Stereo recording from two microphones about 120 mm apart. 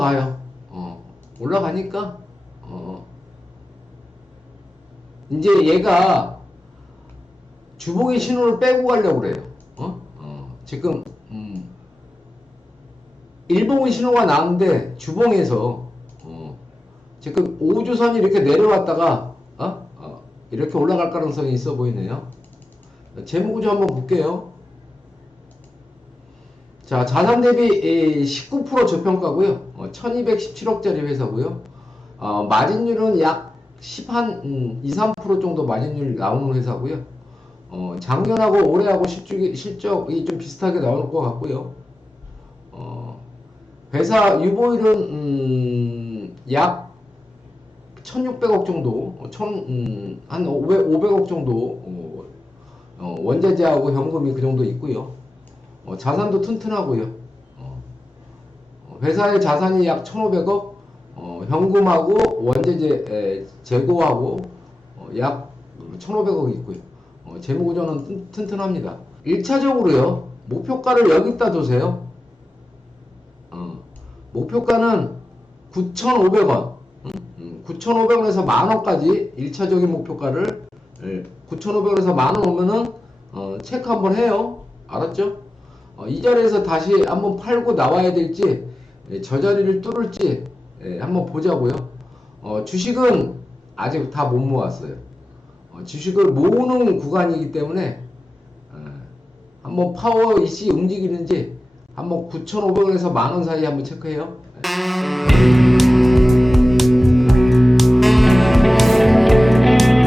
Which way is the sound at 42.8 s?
Centre (ahead or behind).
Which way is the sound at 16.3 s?
Centre (ahead or behind).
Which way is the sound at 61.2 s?
Centre (ahead or behind).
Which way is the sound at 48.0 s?
Centre (ahead or behind).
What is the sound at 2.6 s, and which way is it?
Dog, centre (ahead or behind).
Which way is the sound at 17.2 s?
Centre (ahead or behind).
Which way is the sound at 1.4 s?
Centre (ahead or behind).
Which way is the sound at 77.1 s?
Centre (ahead or behind).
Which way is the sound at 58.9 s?
Centre (ahead or behind).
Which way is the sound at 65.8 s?
Centre (ahead or behind).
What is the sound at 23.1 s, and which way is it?
Speech, centre (ahead or behind).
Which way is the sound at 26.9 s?
Centre (ahead or behind).